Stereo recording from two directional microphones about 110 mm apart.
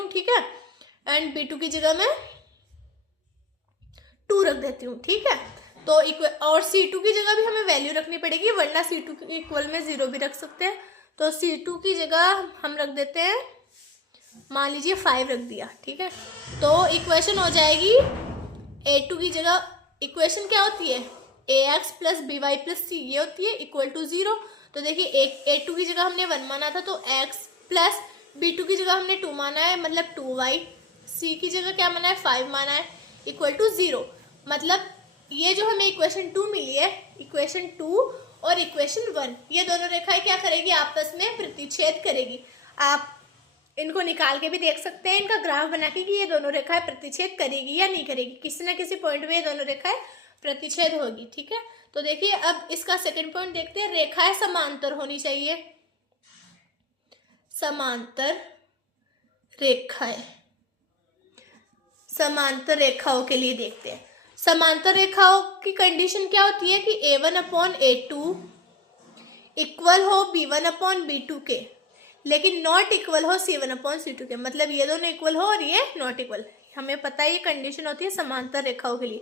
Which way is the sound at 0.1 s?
35° right (ahead or behind).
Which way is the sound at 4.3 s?
30° right (ahead or behind).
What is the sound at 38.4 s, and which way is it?
A woman's voice, 40° right (ahead or behind).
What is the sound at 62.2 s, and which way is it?
A woman's voice, 25° right (ahead or behind).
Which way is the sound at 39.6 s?
35° right (ahead or behind).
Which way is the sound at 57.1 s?
45° right (ahead or behind).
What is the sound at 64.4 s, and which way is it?
A woman's voice, 35° right (ahead or behind).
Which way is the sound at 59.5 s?
40° right (ahead or behind).